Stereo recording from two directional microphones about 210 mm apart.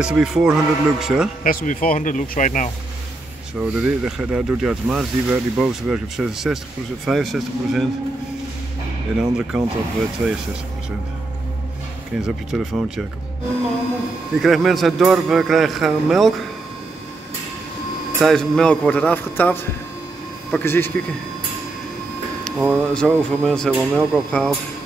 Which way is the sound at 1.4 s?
40° left (ahead or behind).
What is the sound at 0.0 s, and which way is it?
Speech, 5° right (ahead or behind).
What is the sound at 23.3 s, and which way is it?
A man's voice, 5° left (ahead or behind).